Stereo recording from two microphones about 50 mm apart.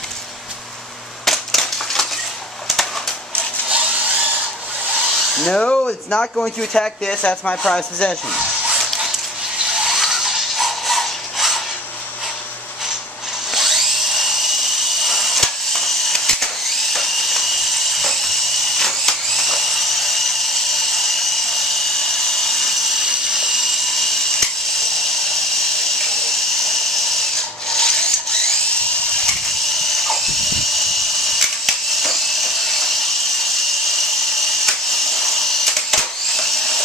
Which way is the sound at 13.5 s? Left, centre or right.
Centre.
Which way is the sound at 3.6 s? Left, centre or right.
Right.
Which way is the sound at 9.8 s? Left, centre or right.
Centre.